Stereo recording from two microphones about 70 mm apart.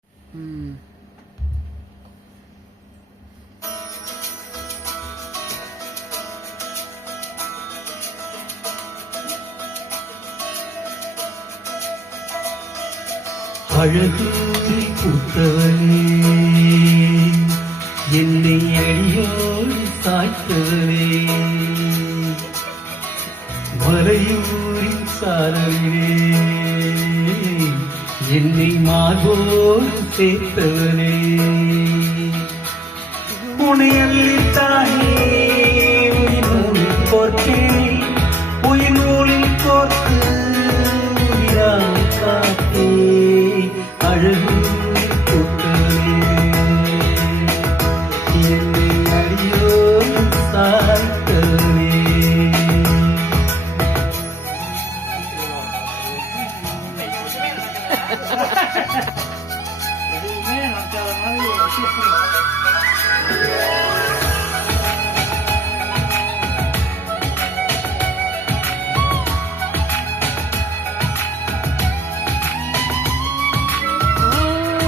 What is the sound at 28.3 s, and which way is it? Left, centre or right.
Music, left.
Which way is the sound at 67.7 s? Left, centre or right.
Left.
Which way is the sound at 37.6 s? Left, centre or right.
Left.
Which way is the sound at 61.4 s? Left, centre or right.
Left.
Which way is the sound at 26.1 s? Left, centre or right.
Left.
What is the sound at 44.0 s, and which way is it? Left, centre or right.
Music, left.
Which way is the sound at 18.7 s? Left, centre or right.
Left.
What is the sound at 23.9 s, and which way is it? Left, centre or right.
Music, left.